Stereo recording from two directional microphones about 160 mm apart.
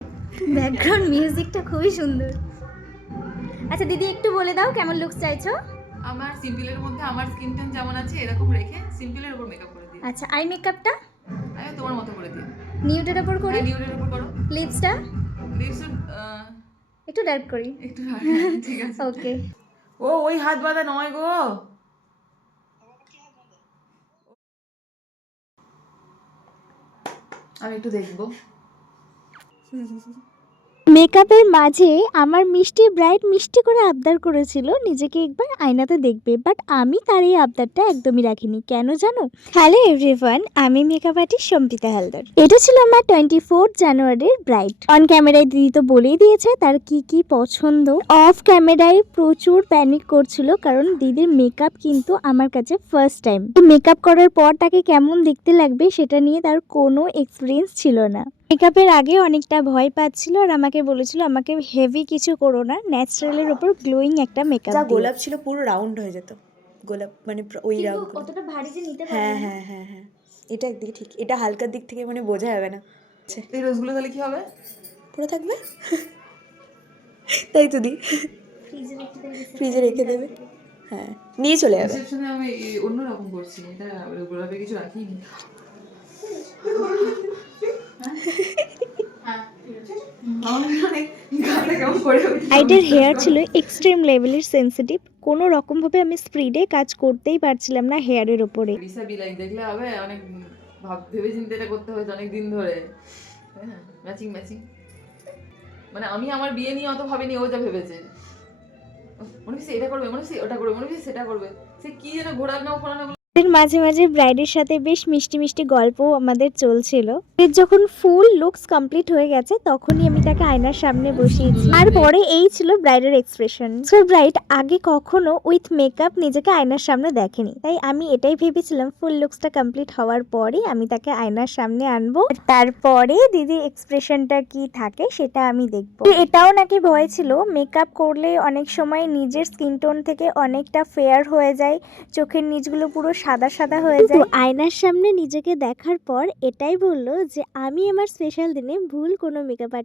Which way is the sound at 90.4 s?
20° right (ahead or behind).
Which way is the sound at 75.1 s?
35° right (ahead or behind).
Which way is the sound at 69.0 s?
45° right (ahead or behind).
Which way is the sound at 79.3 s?
35° right (ahead or behind).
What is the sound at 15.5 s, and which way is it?
Music, 20° left (ahead or behind).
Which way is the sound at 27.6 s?
20° left (ahead or behind).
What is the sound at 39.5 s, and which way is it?
A woman's voice, 25° left (ahead or behind).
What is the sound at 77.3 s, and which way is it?
A woman's voice, 45° right (ahead or behind).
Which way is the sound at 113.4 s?
30° left (ahead or behind).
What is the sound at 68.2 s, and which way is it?
A woman's voice, 25° right (ahead or behind).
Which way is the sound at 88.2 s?
30° right (ahead or behind).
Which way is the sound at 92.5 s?
35° left (ahead or behind).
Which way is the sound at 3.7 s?
25° left (ahead or behind).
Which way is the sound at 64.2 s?
25° left (ahead or behind).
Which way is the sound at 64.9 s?
45° right (ahead or behind).